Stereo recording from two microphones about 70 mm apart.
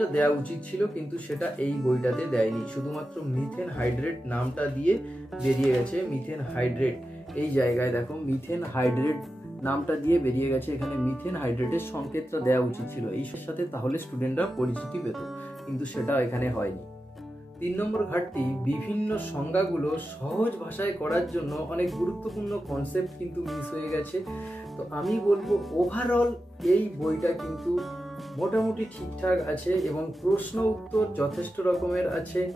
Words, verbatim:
দেওয়া উচিত ছিল, কিন্তু সেটা এই বইটাতে দেয়নি, শুধুমাত্র মিথেন হাইড্রেট নামটা দিয়ে বেরিয়ে গেছে। মিথেন হাইড্রেট এই জায়গায় দেখো, মিথেন হাইড্রেট নামটা দিয়ে বেরিয়ে গেছে, এখানে মিথেন হাইড্রেটের সংকেতটা দেওয়া উচিত ছিল এই সাথে, তাহলে স্টুডেন্টরা পরিচিতি পেত, কিন্তু সেটা এখানে হয়নি। তিন নম্বর ঘাটতি, বিভিন্ন সংজ্ঞাগুলো সহজ ভাষায় করার জন্য অনেক গুরুত্বপূর্ণ কনসেপ্ট কিন্তু মিস হয়ে গেছে। তো আমি বলবো ওভারঅল এই বইটা কিন্তু মোটামুটি ঠিকঠাক আছে এবং প্রশ্ন উত্তর যথেষ্ট রকমের আছে।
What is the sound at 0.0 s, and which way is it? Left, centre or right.
Speech, left.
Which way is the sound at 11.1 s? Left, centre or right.
Left.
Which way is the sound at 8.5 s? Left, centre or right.
Left.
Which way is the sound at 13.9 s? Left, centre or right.
Left.